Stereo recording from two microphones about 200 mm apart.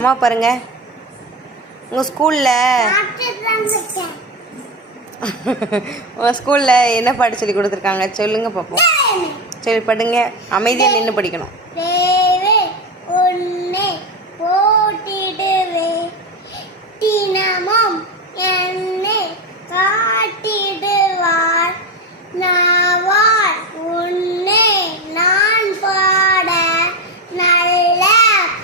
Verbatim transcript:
அம்மா பாருங்க, உங்கள் ஸ்கூலில் உங்கள் ஸ்கூலில் என்ன பாட்டு சொல்லி கொடுத்துருக்காங்க சொல்லுங்க பார்ப்போம். சரி படுங்க, அமைதியாக நின்று படிக்கணும்.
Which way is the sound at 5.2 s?
5° left (ahead or behind).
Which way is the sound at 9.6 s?
5° left (ahead or behind).